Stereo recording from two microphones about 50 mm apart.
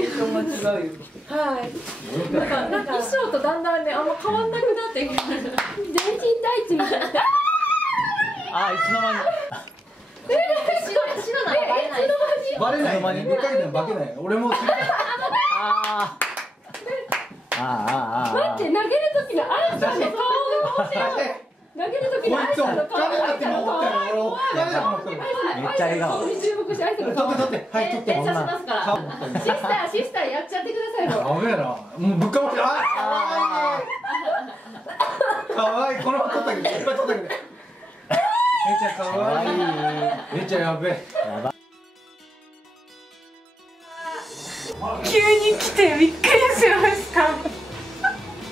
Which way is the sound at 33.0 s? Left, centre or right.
Centre.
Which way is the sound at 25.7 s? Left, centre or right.
Left.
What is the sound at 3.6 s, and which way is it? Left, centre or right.
A woman's voice, left.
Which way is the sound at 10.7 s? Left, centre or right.
Left.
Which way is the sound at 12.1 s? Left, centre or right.
Left.